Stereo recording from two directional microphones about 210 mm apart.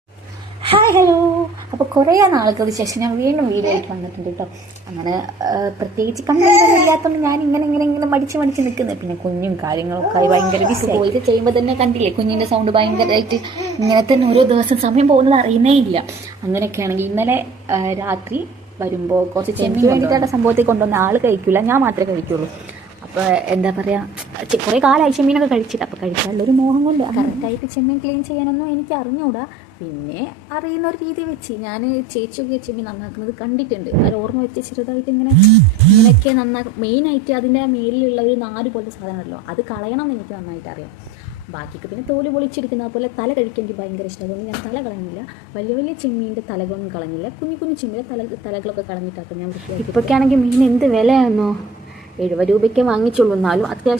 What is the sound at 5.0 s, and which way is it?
A woman's voice, 20° right (ahead or behind).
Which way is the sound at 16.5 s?
15° right (ahead or behind).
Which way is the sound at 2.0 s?
15° right (ahead or behind).